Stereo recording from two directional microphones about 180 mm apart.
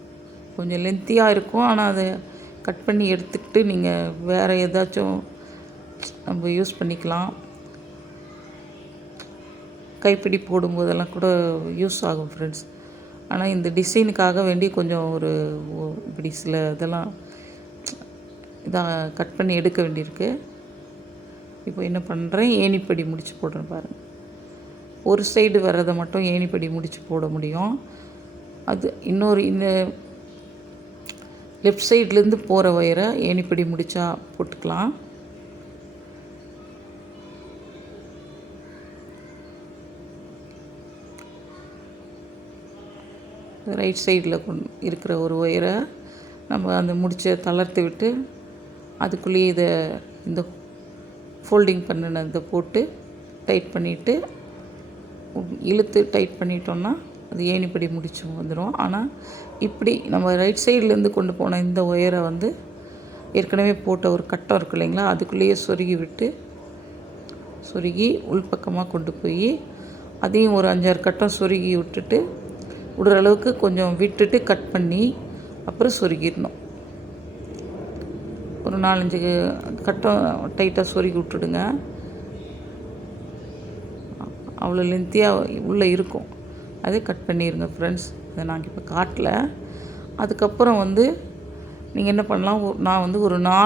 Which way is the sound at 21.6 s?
15° right (ahead or behind).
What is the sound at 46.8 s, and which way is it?
A woman's voice, 10° right (ahead or behind).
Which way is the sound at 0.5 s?
15° right (ahead or behind).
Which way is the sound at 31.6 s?
20° right (ahead or behind).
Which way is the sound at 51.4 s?
15° right (ahead or behind).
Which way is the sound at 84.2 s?
15° right (ahead or behind).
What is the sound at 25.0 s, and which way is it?
Speech, 15° right (ahead or behind).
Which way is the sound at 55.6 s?
15° right (ahead or behind).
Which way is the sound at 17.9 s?
15° right (ahead or behind).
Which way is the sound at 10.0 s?
15° right (ahead or behind).